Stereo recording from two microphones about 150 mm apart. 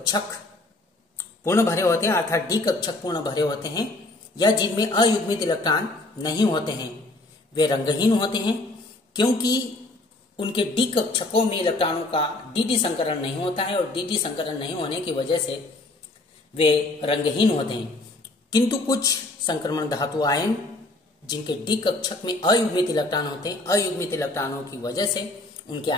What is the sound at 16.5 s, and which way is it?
Speech, 40° left (ahead or behind).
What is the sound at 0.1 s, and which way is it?
Speech, 25° left (ahead or behind).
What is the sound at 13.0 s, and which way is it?
Speech, 35° left (ahead or behind).